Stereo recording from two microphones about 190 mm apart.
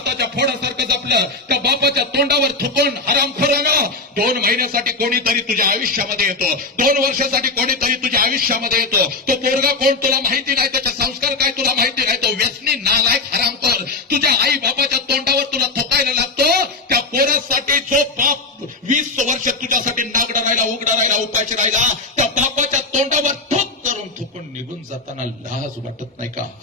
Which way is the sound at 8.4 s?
50° right (ahead or behind).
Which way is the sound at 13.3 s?
55° right (ahead or behind).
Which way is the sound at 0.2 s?
60° right (ahead or behind).